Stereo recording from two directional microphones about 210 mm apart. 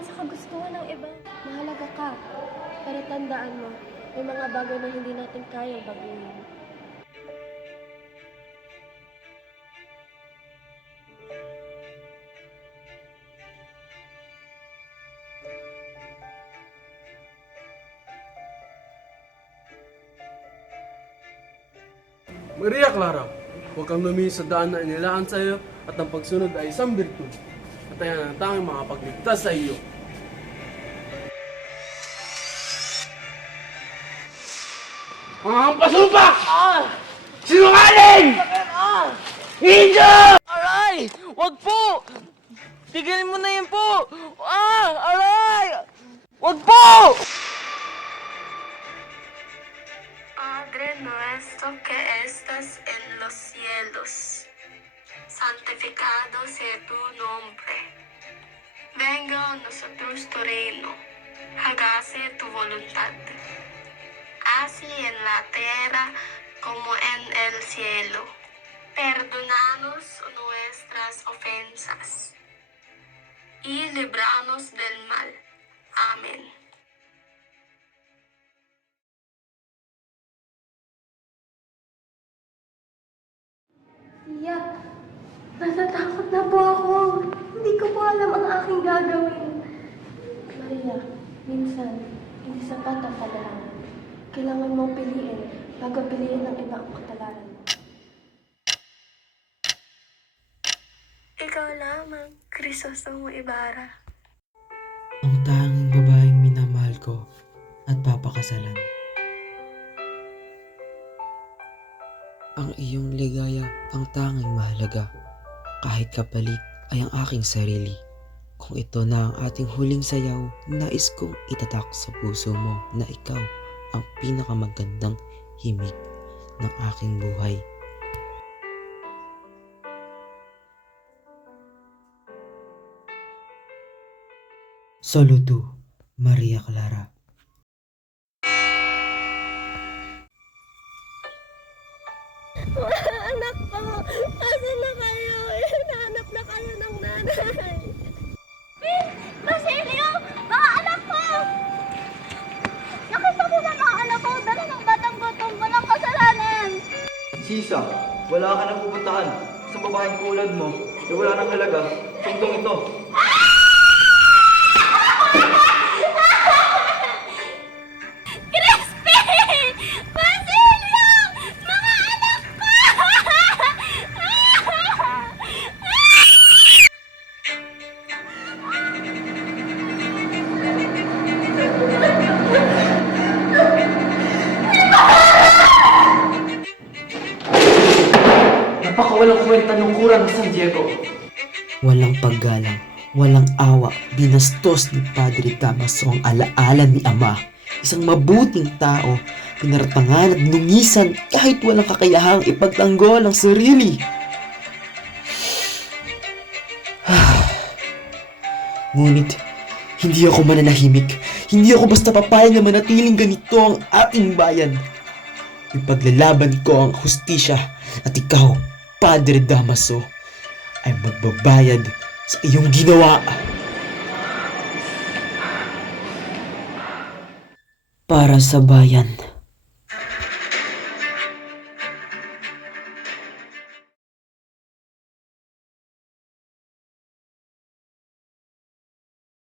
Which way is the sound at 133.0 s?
40° left (ahead or behind).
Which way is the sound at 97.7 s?
Centre (ahead or behind).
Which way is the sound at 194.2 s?
15° left (ahead or behind).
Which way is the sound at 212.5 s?
45° left (ahead or behind).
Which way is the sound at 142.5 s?
5° right (ahead or behind).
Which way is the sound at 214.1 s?
55° left (ahead or behind).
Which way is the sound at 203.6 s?
35° left (ahead or behind).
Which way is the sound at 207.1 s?
25° left (ahead or behind).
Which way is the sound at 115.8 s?
25° left (ahead or behind).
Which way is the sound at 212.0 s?
30° left (ahead or behind).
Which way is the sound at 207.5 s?
45° left (ahead or behind).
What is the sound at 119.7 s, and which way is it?
Speech, 25° left (ahead or behind).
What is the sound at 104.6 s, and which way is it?
Music, 35° left (ahead or behind).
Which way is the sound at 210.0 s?
40° left (ahead or behind).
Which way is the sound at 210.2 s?
25° left (ahead or behind).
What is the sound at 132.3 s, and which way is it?
Music, 35° left (ahead or behind).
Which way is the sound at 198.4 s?
20° left (ahead or behind).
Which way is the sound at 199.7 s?
35° left (ahead or behind).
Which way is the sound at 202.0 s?
25° left (ahead or behind).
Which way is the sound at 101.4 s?
55° left (ahead or behind).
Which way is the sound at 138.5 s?
40° left (ahead or behind).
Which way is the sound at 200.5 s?
45° left (ahead or behind).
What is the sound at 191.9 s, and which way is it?
Speech, 35° left (ahead or behind).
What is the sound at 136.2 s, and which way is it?
Speech, 30° left (ahead or behind).